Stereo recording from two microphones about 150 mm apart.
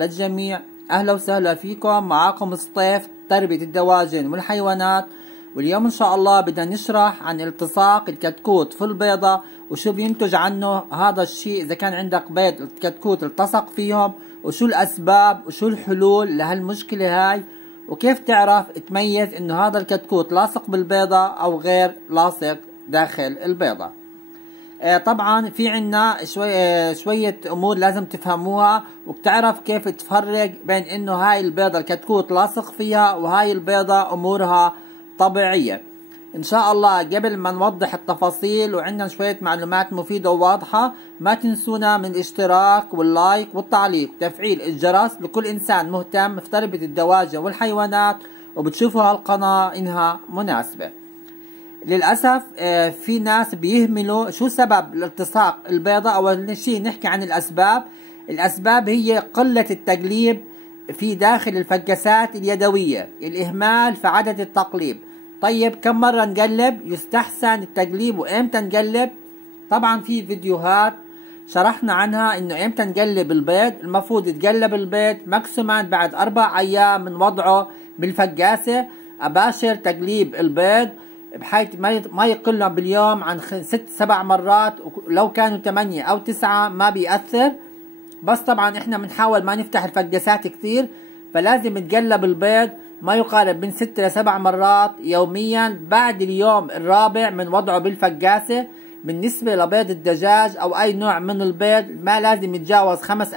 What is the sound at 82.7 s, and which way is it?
Speech, 15° left (ahead or behind).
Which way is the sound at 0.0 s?
25° left (ahead or behind).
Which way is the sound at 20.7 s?
25° left (ahead or behind).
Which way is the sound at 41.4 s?
25° left (ahead or behind).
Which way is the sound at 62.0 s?
20° left (ahead or behind).